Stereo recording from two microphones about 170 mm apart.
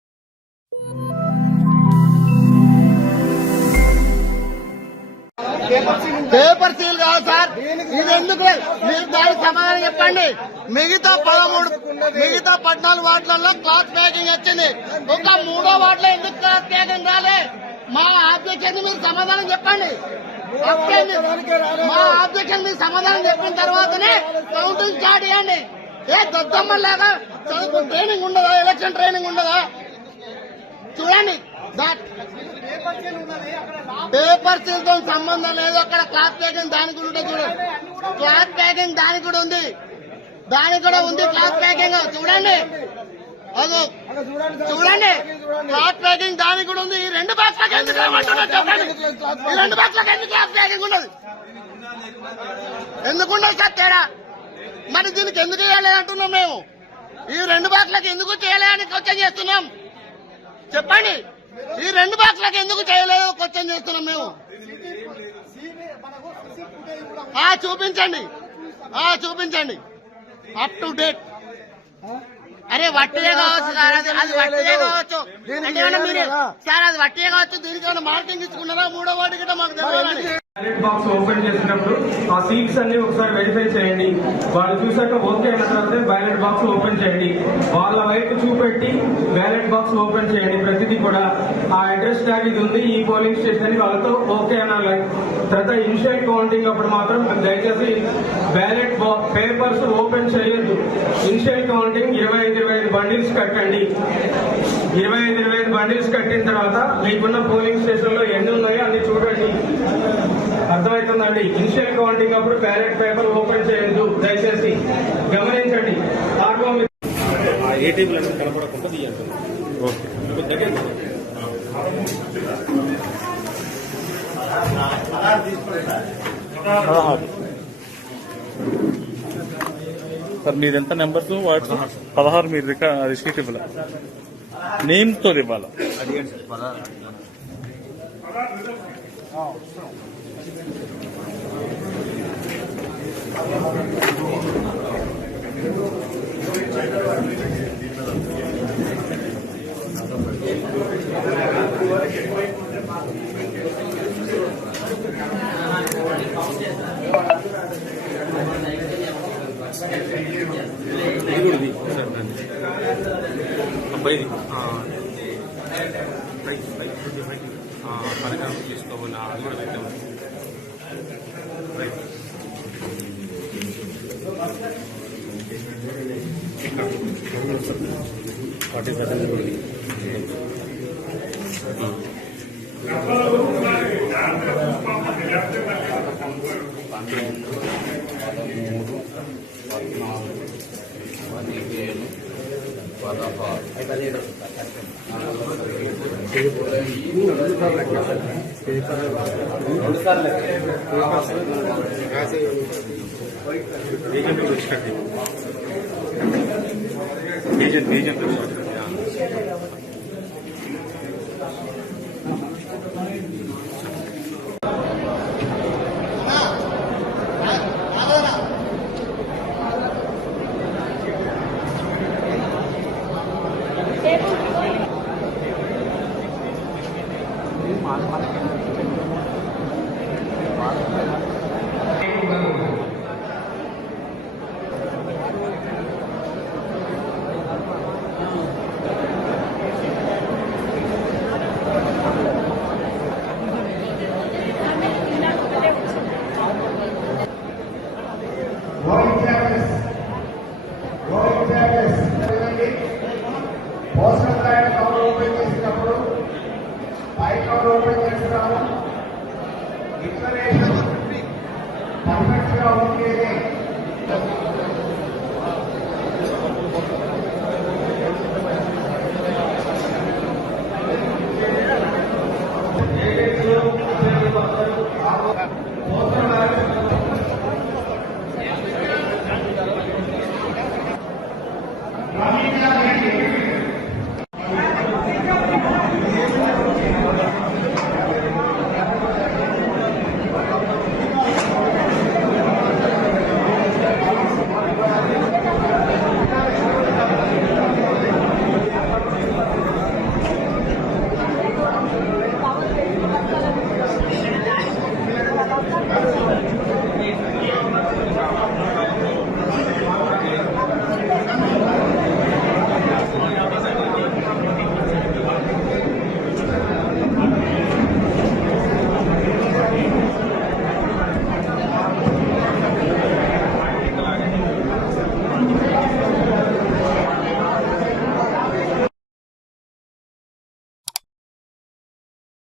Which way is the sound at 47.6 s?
5° right (ahead or behind).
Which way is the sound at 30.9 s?
25° left (ahead or behind).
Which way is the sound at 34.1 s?
20° left (ahead or behind).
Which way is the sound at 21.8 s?
20° left (ahead or behind).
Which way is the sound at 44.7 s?
20° left (ahead or behind).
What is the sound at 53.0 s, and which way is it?
A man's voice, 20° right (ahead or behind).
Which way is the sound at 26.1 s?
20° left (ahead or behind).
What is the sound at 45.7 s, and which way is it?
A man's voice, 5° left (ahead or behind).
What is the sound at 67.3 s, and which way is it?
A man's voice, centre (ahead or behind).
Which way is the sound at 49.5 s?
20° right (ahead or behind).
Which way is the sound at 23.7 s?
20° left (ahead or behind).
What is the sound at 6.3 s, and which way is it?
A man's voice, 20° left (ahead or behind).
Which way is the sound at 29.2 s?
5° left (ahead or behind).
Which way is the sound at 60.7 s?
10° right (ahead or behind).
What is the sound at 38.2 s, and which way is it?
A woman's voice, 20° left (ahead or behind).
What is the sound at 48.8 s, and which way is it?
Speech, 30° left (ahead or behind).